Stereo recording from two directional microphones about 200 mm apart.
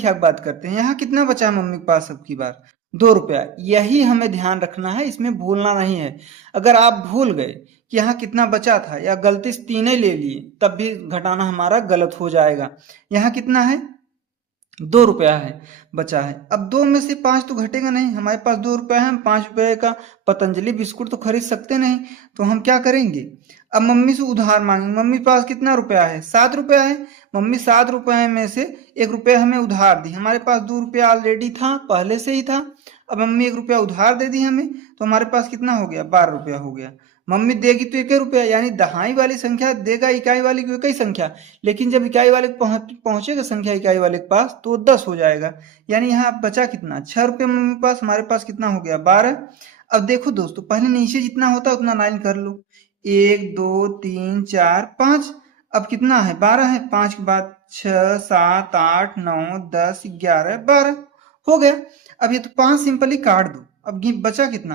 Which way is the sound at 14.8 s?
35° right (ahead or behind).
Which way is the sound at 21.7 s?
40° right (ahead or behind).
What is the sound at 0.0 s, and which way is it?
Speech, 35° right (ahead or behind).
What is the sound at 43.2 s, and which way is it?
A woman's voice, 35° right (ahead or behind).